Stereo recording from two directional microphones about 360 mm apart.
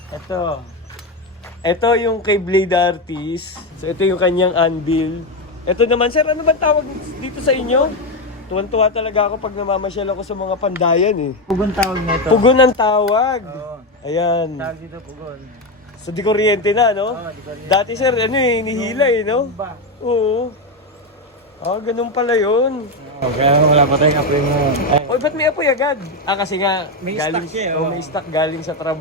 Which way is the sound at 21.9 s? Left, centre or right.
Centre.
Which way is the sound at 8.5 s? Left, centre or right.
Centre.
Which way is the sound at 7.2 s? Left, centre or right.
Left.